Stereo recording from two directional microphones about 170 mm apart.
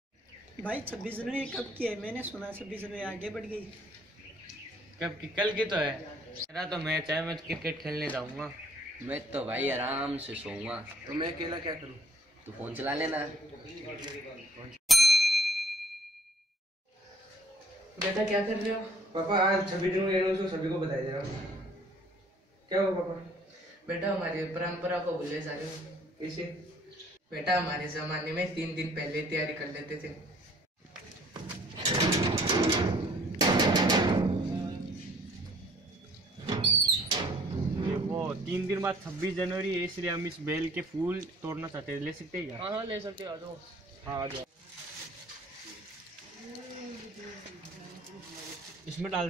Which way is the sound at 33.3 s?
25° right (ahead or behind).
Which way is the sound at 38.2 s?
15° right (ahead or behind).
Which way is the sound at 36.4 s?
30° right (ahead or behind).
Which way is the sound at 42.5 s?
25° right (ahead or behind).